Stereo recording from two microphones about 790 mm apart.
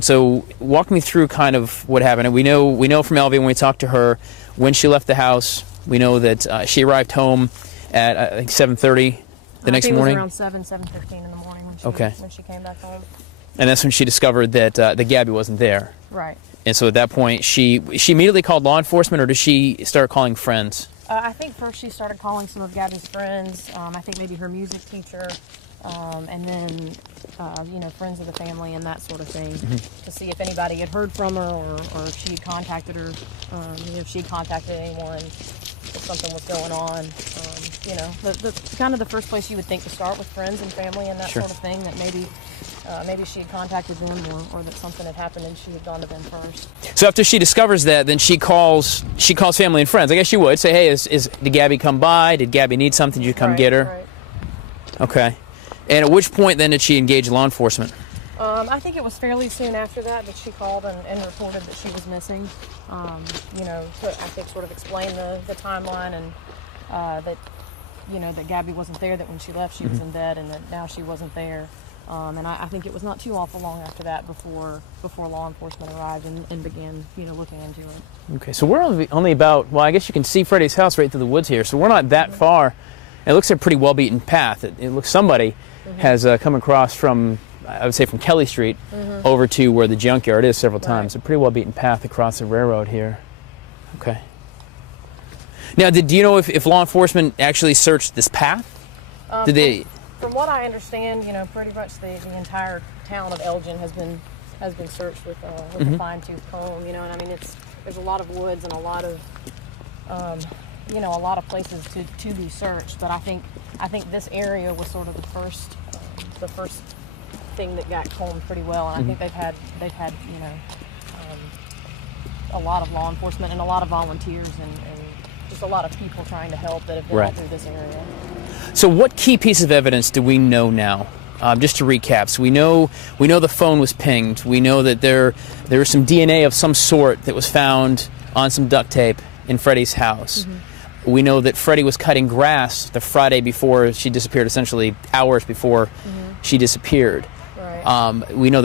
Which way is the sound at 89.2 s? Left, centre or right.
Left.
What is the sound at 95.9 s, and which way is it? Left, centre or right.
Speech, left.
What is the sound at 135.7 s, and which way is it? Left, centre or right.
Speech, left.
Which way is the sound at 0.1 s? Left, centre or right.
Left.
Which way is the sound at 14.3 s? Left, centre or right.
Left.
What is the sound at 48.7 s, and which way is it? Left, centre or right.
Speech, left.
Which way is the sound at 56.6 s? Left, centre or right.
Left.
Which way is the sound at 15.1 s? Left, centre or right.
Left.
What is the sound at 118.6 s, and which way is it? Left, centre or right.
Speech, right.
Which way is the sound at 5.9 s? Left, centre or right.
Left.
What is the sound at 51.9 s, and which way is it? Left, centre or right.
Speech, left.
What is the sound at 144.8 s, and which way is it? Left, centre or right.
Speech, left.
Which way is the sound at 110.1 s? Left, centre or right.
Right.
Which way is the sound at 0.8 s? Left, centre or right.
Left.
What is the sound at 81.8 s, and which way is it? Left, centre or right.
Speech, left.